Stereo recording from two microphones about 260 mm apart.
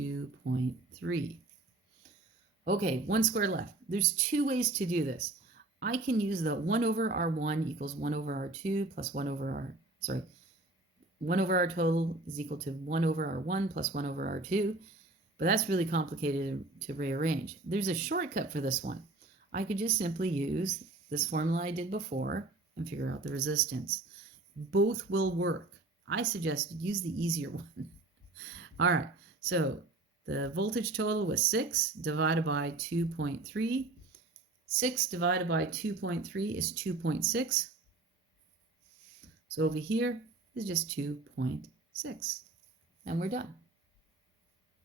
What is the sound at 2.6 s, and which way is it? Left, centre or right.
Speech, right.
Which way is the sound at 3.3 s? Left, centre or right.
Right.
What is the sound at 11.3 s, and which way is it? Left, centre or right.
Speech, right.